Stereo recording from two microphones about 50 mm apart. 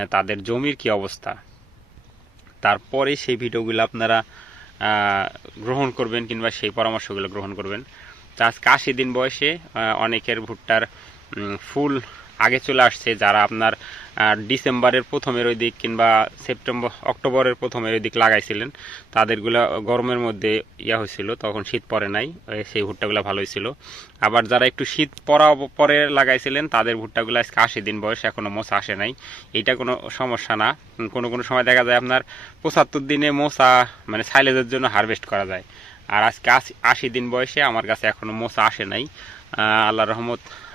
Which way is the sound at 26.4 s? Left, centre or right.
Left.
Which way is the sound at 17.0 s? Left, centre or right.
Centre.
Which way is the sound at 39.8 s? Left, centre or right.
Centre.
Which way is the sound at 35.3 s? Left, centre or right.
Centre.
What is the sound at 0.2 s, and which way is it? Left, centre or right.
Speech, centre.